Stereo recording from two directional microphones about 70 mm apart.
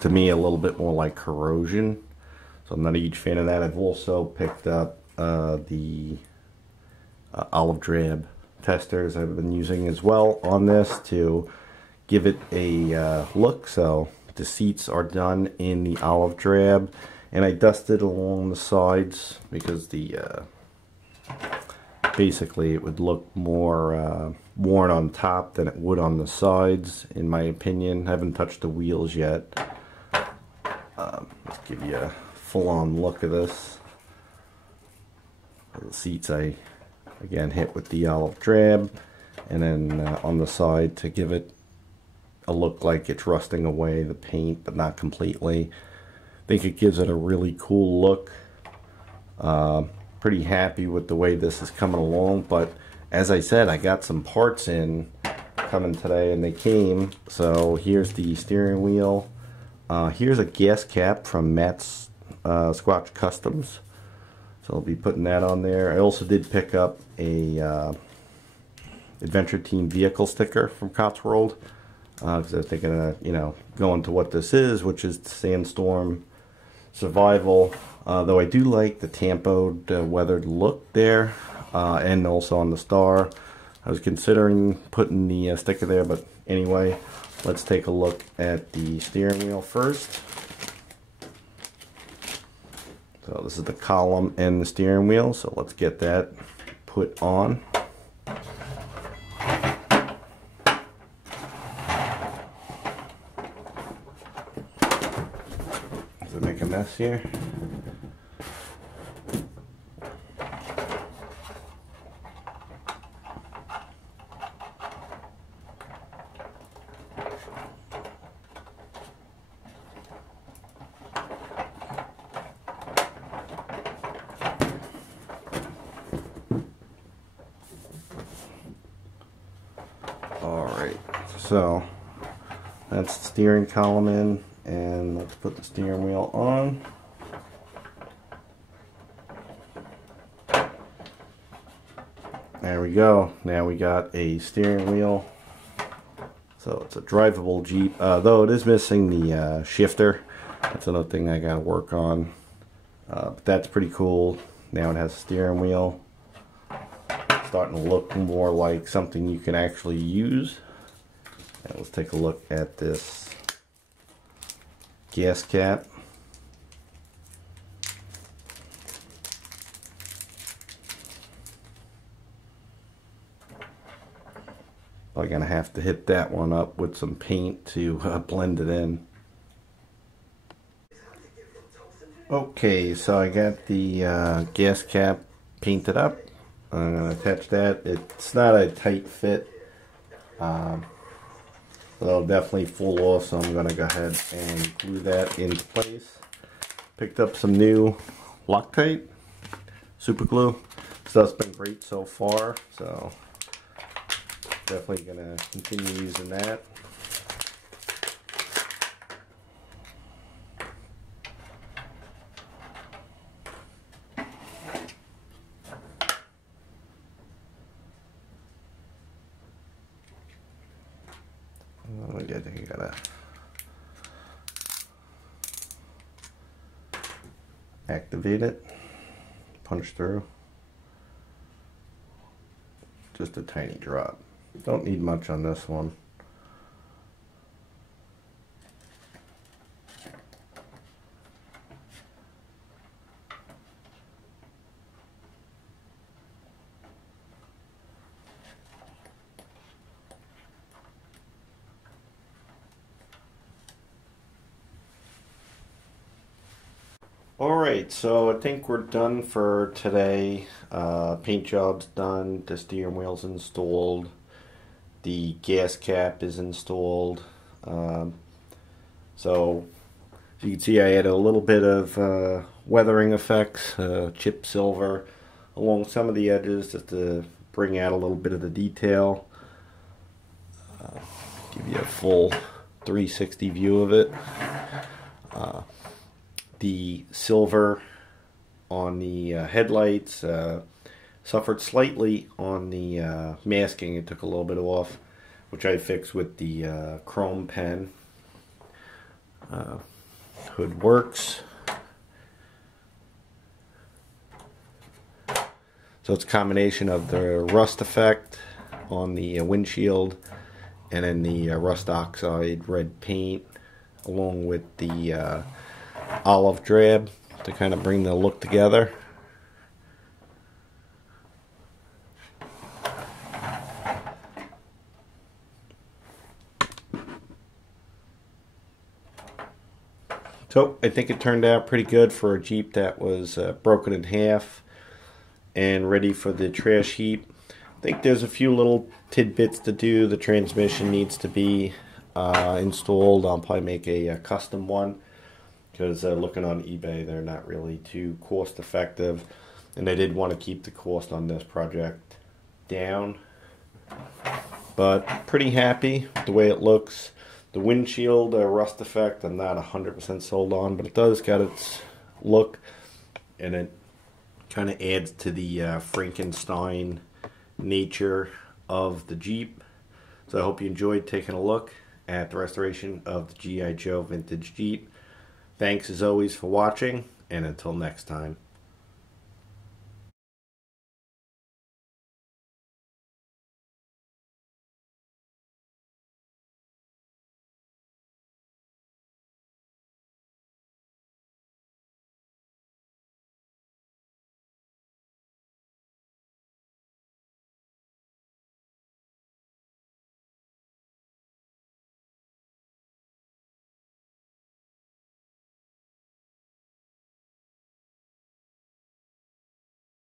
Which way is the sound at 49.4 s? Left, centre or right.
Right.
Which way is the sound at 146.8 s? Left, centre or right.
Right.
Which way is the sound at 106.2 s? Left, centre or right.
Right.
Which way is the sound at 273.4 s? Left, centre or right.
Centre.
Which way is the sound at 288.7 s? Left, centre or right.
Centre.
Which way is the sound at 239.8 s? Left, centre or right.
Centre.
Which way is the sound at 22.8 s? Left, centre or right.
Right.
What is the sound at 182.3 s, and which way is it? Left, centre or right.
Speech, right.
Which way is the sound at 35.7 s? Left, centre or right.
Right.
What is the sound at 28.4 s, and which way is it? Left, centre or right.
Speech, right.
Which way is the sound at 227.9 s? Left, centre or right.
Right.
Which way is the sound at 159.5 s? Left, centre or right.
Right.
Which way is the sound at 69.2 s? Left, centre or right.
Right.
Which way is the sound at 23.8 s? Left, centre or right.
Right.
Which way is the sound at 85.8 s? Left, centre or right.
Right.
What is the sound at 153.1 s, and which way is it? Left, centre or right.
Speech, right.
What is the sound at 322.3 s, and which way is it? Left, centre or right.
Printer, centre.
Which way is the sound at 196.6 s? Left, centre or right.
Right.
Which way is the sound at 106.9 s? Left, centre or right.
Right.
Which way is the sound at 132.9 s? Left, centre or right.
Right.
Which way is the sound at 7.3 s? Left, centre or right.
Right.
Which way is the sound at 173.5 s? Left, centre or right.
Centre.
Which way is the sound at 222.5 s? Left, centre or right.
Right.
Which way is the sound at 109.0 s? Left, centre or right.
Centre.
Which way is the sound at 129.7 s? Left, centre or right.
Centre.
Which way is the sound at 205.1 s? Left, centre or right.
Right.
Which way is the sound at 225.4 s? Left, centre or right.
Centre.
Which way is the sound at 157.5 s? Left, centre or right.
Right.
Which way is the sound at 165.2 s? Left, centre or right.
Right.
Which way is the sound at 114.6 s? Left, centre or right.
Centre.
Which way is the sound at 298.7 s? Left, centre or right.
Centre.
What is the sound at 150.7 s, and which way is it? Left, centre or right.
Chopping, right.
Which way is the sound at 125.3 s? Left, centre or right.
Centre.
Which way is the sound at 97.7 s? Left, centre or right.
Centre.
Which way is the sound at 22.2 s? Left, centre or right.
Right.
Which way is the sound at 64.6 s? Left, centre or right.
Right.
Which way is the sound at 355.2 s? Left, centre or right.
Centre.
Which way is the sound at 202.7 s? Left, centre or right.
Right.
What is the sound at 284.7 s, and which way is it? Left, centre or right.
Finger snapping, centre.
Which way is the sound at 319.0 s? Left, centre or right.
Centre.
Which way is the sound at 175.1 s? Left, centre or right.
Right.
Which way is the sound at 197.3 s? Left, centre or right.
Right.